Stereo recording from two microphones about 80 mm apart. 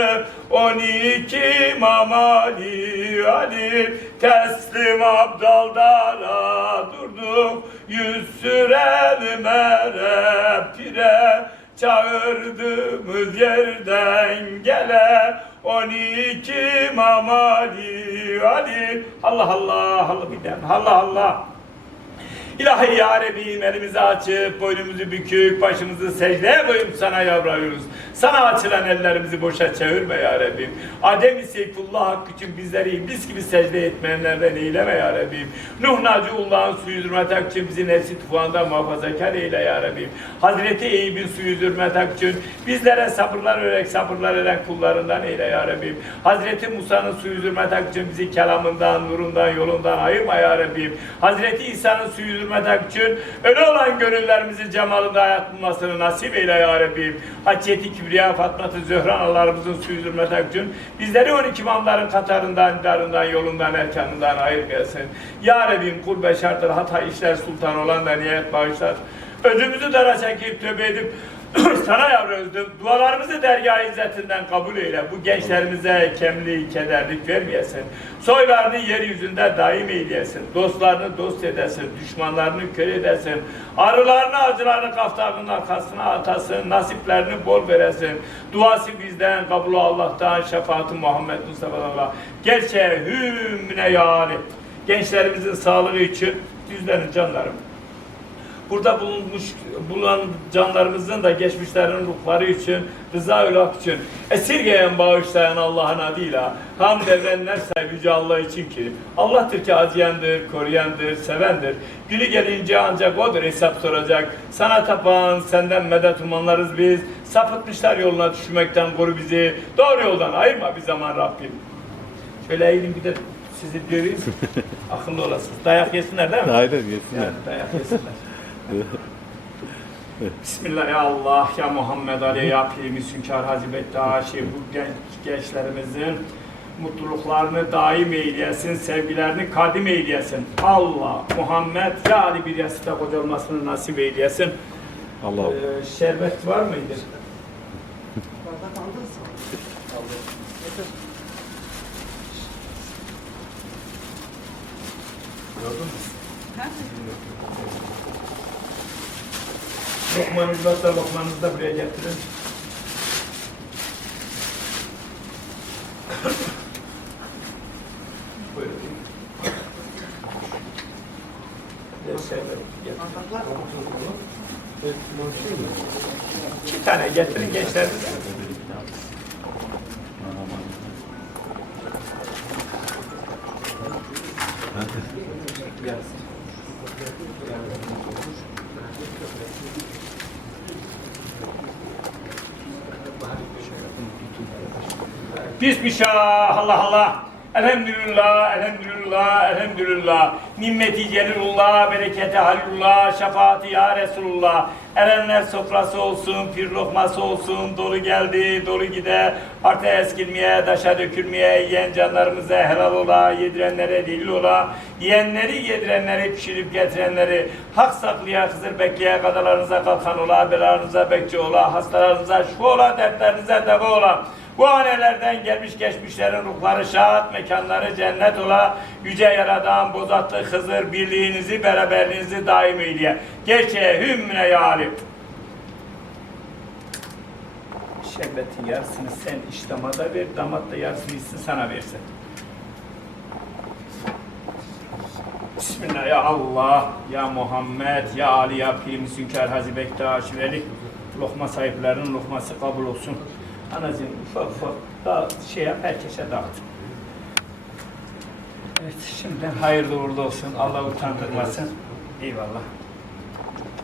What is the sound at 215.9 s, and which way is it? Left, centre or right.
A man's voice, centre.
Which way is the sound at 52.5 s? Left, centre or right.
Centre.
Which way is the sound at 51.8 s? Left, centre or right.
Centre.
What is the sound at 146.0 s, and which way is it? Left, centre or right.
Speech, centre.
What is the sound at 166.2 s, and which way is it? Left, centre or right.
Vehicle, centre.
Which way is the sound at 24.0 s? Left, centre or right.
Centre.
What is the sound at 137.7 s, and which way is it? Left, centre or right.
A man's voice, centre.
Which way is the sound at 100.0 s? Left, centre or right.
Centre.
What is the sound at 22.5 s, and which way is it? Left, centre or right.
Chant, centre.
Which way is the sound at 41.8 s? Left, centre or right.
Centre.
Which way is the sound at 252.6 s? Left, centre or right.
Centre.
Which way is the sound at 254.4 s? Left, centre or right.
Left.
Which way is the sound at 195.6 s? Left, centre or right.
Centre.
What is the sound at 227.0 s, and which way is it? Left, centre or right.
Speech, centre.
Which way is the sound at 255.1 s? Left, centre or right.
Centre.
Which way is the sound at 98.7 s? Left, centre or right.
Centre.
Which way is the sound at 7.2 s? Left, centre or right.
Centre.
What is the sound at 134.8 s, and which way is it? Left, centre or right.
A man's voice, centre.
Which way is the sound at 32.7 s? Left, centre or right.
Centre.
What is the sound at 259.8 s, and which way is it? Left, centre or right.
A man's voice, centre.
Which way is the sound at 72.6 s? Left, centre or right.
Centre.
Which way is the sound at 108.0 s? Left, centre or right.
Centre.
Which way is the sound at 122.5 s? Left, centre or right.
Centre.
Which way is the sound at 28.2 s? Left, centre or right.
Centre.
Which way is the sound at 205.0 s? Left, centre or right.
Centre.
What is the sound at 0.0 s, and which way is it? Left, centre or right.
Chant, centre.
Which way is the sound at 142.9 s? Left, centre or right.
Centre.